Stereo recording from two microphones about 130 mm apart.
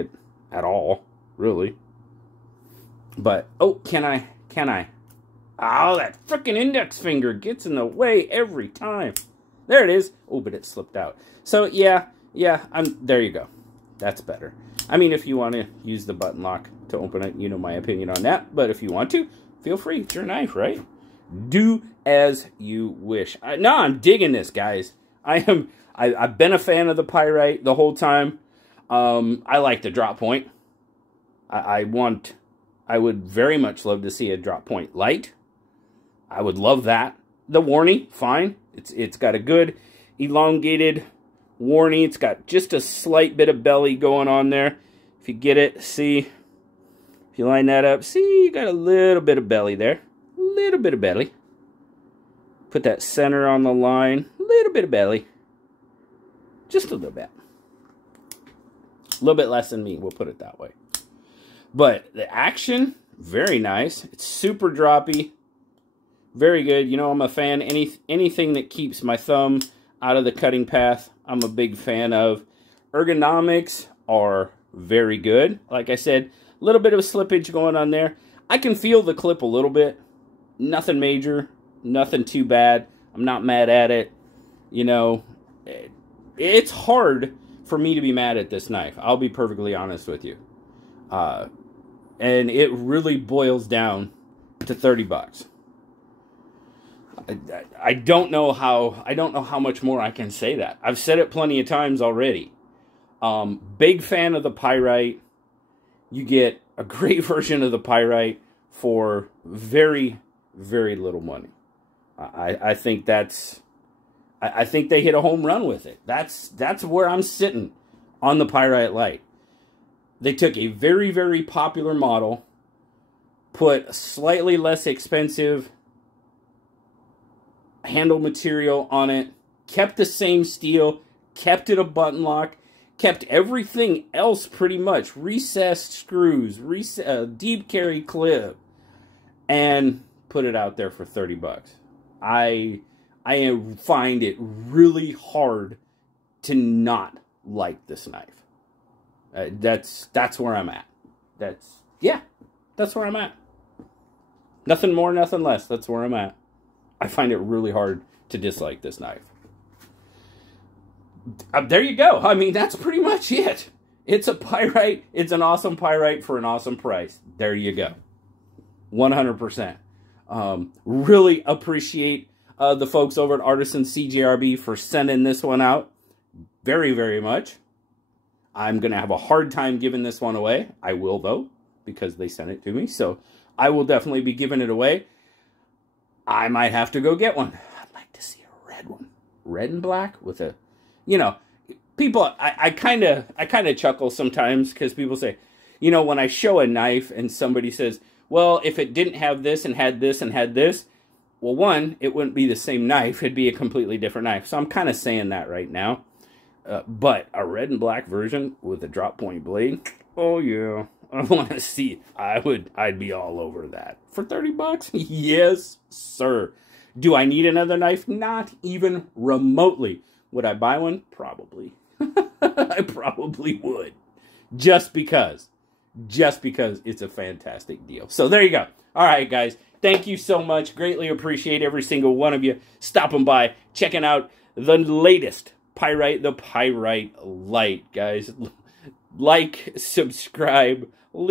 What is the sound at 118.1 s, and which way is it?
Speech, 20° left (ahead or behind).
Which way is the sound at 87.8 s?
25° left (ahead or behind).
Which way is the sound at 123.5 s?
25° left (ahead or behind).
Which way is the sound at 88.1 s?
45° left (ahead or behind).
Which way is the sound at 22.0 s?
20° left (ahead or behind).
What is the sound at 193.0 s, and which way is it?
Speech, 20° right (ahead or behind).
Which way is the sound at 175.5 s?
25° left (ahead or behind).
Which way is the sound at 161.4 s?
25° left (ahead or behind).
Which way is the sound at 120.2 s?
30° left (ahead or behind).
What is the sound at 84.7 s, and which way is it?
Speech, 40° left (ahead or behind).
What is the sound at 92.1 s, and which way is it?
Speech, 30° left (ahead or behind).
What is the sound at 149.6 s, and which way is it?
Speech, 30° left (ahead or behind).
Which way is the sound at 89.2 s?
25° left (ahead or behind).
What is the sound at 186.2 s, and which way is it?
Speech, 25° left (ahead or behind).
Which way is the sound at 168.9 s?
25° left (ahead or behind).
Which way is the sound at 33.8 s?
25° left (ahead or behind).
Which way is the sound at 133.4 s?
15° left (ahead or behind).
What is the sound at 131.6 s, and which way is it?
Speech, 25° left (ahead or behind).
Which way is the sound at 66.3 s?
35° left (ahead or behind).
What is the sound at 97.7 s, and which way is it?
Speech, 5° right (ahead or behind).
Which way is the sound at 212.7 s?
10° left (ahead or behind).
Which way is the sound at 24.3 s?
25° left (ahead or behind).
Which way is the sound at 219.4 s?
20° left (ahead or behind).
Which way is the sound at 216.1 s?
35° left (ahead or behind).